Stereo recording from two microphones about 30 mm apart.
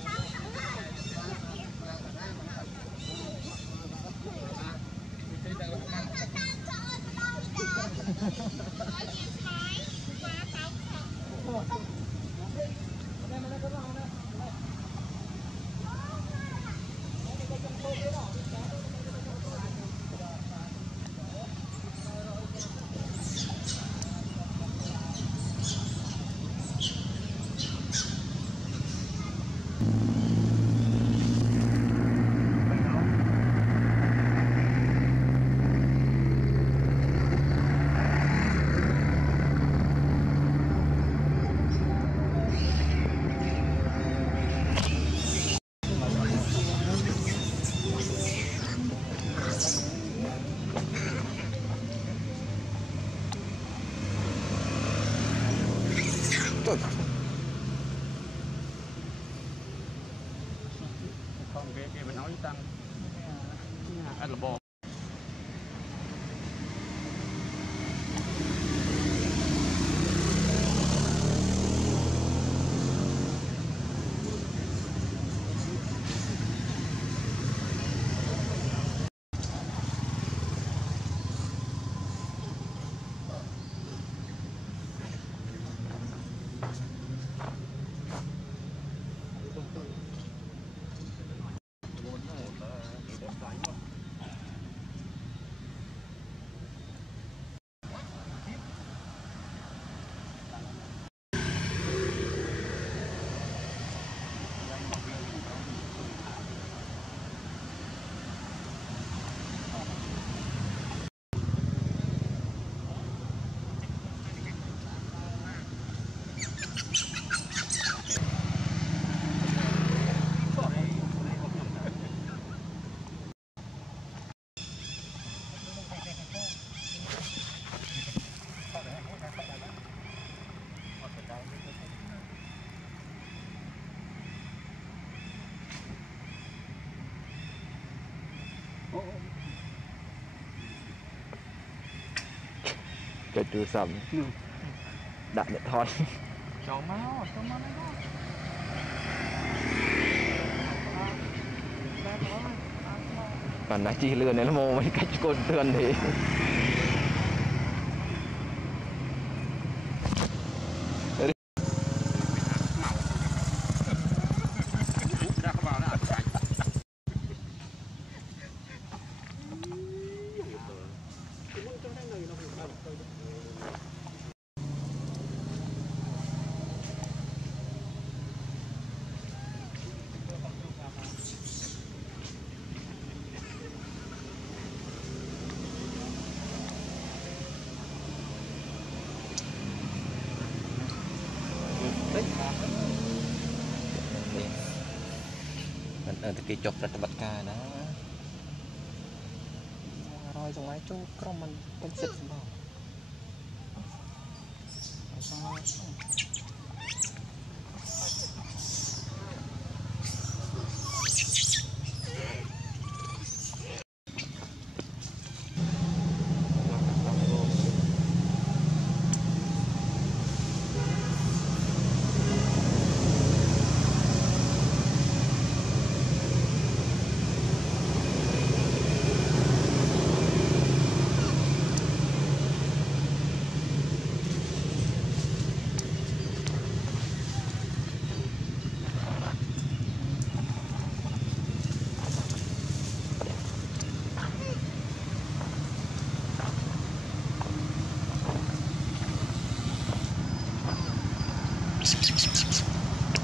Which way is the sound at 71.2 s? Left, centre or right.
Centre.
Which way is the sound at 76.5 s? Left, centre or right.
Centre.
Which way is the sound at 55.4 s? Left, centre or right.
Centre.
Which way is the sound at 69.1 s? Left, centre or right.
Left.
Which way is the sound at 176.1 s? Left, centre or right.
Centre.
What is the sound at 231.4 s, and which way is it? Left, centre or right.
Vehicle, right.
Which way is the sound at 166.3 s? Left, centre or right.
Left.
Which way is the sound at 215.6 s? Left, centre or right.
Centre.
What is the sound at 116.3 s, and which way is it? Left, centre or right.
Bird, centre.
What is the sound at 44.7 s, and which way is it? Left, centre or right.
Vehicle, right.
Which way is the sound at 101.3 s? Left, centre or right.
Left.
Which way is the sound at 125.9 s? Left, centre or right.
Centre.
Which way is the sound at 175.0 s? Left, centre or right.
Centre.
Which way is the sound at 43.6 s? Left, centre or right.
Left.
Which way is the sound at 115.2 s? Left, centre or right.
Centre.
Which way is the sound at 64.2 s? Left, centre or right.
Left.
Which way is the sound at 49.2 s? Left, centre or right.
Centre.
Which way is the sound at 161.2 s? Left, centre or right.
Centre.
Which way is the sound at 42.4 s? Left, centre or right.
Left.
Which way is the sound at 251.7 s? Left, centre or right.
Centre.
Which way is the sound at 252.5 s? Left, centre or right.
Centre.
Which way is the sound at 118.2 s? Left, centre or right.
Left.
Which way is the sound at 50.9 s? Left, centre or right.
Centre.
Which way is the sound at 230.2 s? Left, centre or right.
Centre.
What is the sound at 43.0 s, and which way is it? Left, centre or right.
Vehicle, left.